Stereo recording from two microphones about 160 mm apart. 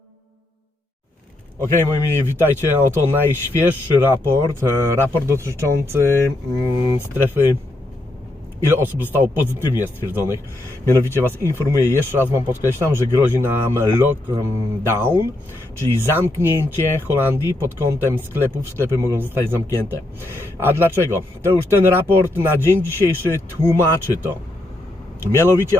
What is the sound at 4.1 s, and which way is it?
Speech, 15° right (ahead or behind).